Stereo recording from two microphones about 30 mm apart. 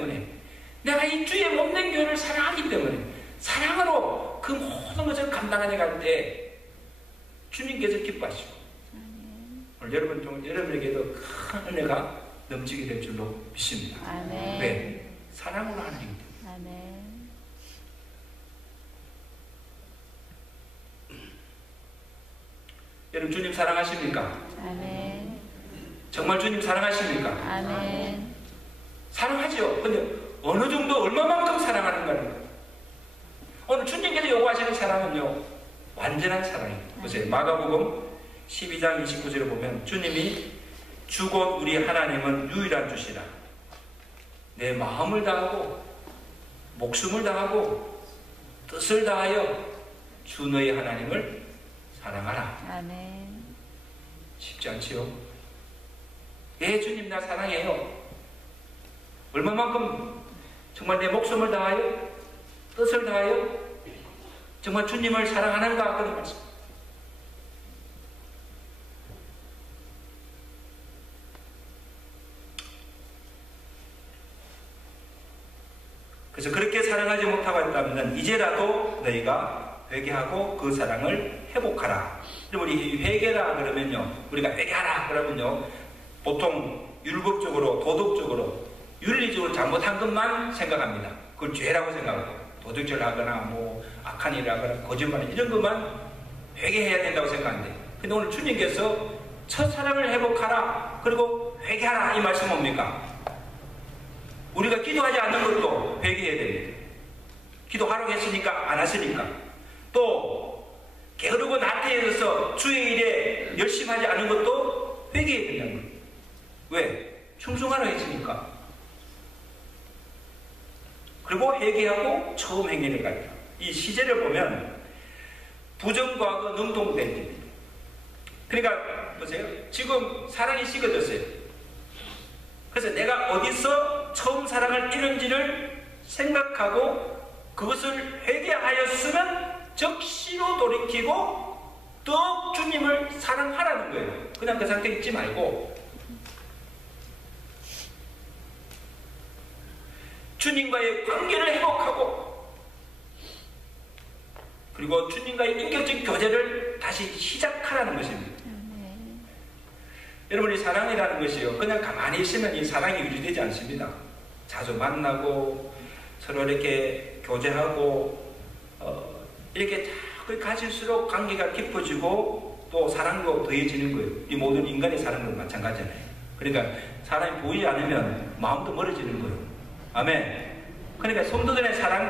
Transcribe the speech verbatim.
내가 이 주의 몸된 교회를 사랑하기 때문에 사랑으로 그 모든 것을 감당하게 갈 때 주님께서 기뻐하시고 오늘 여러분 좀 여러분에게도 큰 은혜가 넘치게 될 줄로 믿습니다. 아멘. 왜? 사랑으로 하는 일입니다. 아멘. 여러분 주님 사랑하십니까? 아멘. 정말 주님 사랑하십니까? 아멘. 사랑하죠. 근데 어느 정도 얼마만큼 사랑하는가는 거예요. 오늘 주님께서 요구하시는 사랑은요 완전한 사랑입니다. 보세요. 마가복음 십이 장 이십구 절에 보면 주님이 주곧 우리 하나님은 유일한 주시라. 내 마음을 다하고 목숨을 다하고 뜻을 다하여 주 너희 하나님을 사랑하라. 아멘. 쉽지 않지요? 예, 주님 나 사랑해요. 얼마만큼 정말 내 목숨을 다하여 뜻을 다하여 정말 주님을 사랑하는가 그런 말씀. 그래서 그렇게 사랑하지 못하고 있다면 이제라도 너희가 회개하고 그 사랑을 회복하라. 우리 회개라 그러면요, 우리가 회개하라 그러면요, 보통 율법적으로 도덕적으로 윤리적으로 잘못한 것만 생각합니다. 그걸 죄라고 생각하고 도둑질 하거나 뭐 악한 일을 하거나 거짓말 이런 것만 회개해야 된다고 생각하는데, 근데 오늘 주님께서 첫사랑을 회복하라 그리고 회개하라 이 말씀 뭡니까? 우리가 기도하지 않는 것도 회개해야 됩니다. 기도하라고 했으니까 안 하시니까. 또 게으르고 나태해져서 주의 일에 열심히 하지 않은 것도 회개해야 된다는 거예요. 왜? 충성하라고 했으니까. 그리고 회개하고 처음 행위를 가리라. 이 시제를 보면 부정과거 능동되어집니다. 그러니까 보세요. 지금 사랑이 식어졌어요. 그래서 내가 어디서 처음 사랑을 잃은지를 생각하고 그것을 회개하였으면 적시로 돌이키고 또 주님을 사랑하라는 거예요. 그냥 그 상태에 있지 말고 주님과의 관계를 회복하고 그리고 주님과의 인격적인 교제를 다시 시작하라는 것입니다. 여러분, 이 사랑이라는 것이요, 그냥 가만히 있으면 이 사랑이 유지되지 않습니다. 자주 만나고 서로 이렇게 교제하고 어, 이렇게 자꾸 가질수록 관계가 깊어지고 또 사랑도 더해지는 거예요. 이 모든 인간의 사랑도 마찬가지잖아요. 그러니까 사람이 보이지 않으면 마음도 멀어지는 거예요. 아멘. 그러니까 성도들의 사랑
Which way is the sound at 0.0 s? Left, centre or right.
Centre.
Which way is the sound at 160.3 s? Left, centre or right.
Centre.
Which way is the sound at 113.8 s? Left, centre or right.
Centre.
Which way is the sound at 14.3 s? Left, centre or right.
Right.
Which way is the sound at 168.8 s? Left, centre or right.
Centre.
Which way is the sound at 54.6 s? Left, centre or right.
Centre.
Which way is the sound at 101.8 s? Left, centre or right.
Centre.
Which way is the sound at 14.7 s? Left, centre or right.
Centre.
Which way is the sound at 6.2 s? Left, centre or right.
Centre.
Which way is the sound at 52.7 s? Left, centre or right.
Right.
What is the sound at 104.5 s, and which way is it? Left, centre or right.
A man's voice, centre.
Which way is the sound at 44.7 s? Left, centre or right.
Centre.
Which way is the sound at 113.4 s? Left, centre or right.
Centre.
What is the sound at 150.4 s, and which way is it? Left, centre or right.
A man's voice, centre.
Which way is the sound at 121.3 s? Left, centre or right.
Centre.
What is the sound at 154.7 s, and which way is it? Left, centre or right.
A woman's voice, centre.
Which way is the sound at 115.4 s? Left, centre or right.
Centre.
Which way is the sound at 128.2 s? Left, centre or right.
Centre.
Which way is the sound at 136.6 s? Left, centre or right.
Centre.